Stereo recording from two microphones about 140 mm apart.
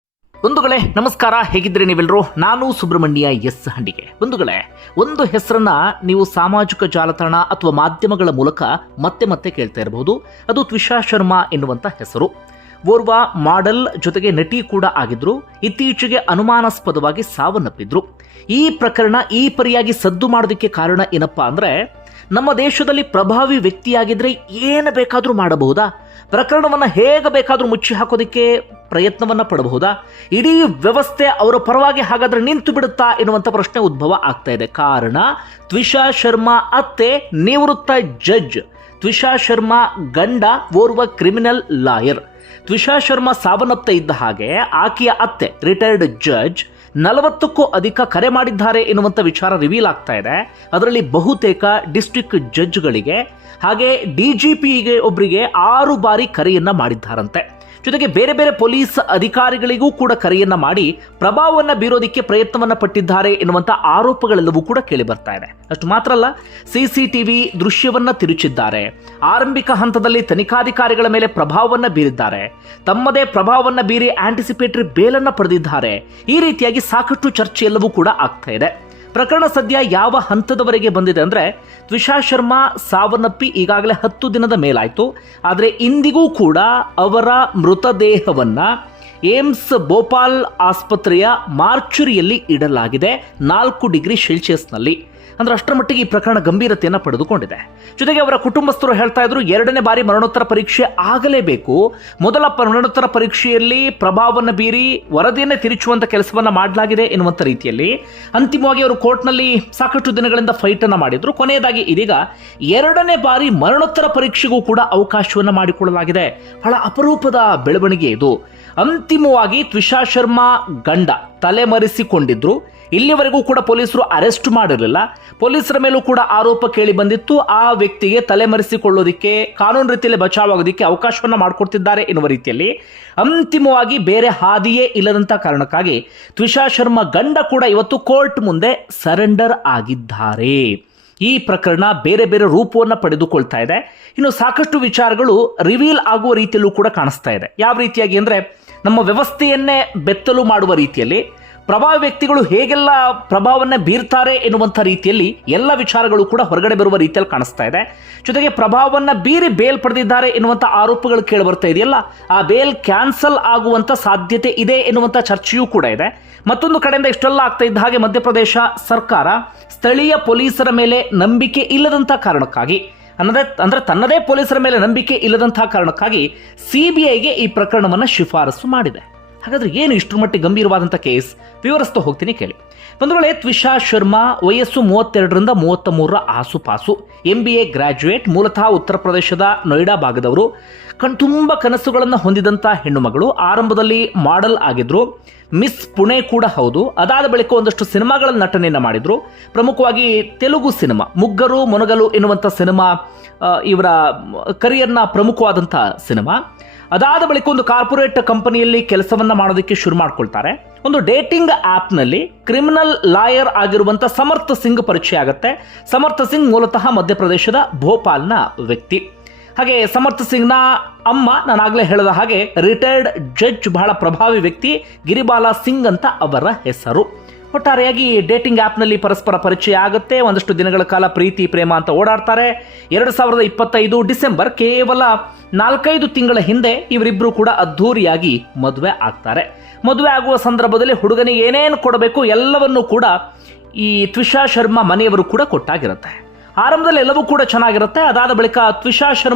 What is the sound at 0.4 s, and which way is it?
Speech, 20° left (ahead or behind).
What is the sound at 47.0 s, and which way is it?
Speech, 15° left (ahead or behind).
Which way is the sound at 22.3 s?
20° left (ahead or behind).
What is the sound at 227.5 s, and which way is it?
A woman's voice, 25° left (ahead or behind).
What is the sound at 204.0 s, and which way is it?
Speech, 30° left (ahead or behind).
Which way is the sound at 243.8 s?
20° left (ahead or behind).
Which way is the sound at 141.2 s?
35° left (ahead or behind).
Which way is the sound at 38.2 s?
30° left (ahead or behind).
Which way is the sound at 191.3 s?
20° left (ahead or behind).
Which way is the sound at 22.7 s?
15° left (ahead or behind).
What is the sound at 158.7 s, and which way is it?
A man's voice, 20° left (ahead or behind).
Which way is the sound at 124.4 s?
40° left (ahead or behind).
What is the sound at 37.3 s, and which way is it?
A man's voice, 10° left (ahead or behind).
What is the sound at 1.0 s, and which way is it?
Speech, 10° left (ahead or behind).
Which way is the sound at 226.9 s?
45° left (ahead or behind).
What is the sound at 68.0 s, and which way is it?
A man's voice, 25° left (ahead or behind).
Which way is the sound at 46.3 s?
30° left (ahead or behind).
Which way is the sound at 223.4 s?
40° left (ahead or behind).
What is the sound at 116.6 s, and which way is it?
Speech, 40° left (ahead or behind).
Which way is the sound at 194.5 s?
50° left (ahead or behind).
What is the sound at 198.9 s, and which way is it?
Speech, 35° left (ahead or behind).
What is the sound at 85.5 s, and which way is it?
A man's voice, 20° left (ahead or behind).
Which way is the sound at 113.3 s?
40° left (ahead or behind).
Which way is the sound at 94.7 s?
30° left (ahead or behind).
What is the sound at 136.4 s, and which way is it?
A man's voice, 30° left (ahead or behind).